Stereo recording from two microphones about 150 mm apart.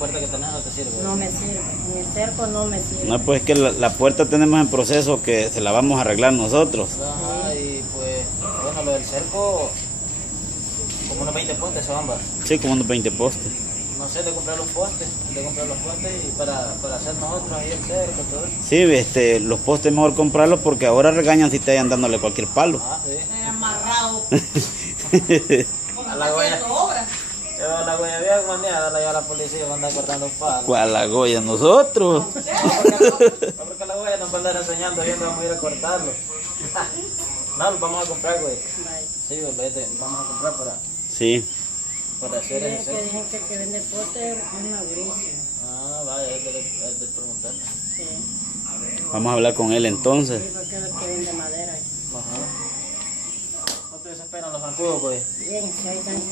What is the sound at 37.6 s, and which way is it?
Speech, 15° left (ahead or behind).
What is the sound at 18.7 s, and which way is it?
Speech, centre (ahead or behind).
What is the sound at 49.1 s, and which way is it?
Speech, centre (ahead or behind).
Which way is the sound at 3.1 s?
Centre (ahead or behind).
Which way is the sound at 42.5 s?
10° left (ahead or behind).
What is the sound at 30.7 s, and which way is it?
Speech, centre (ahead or behind).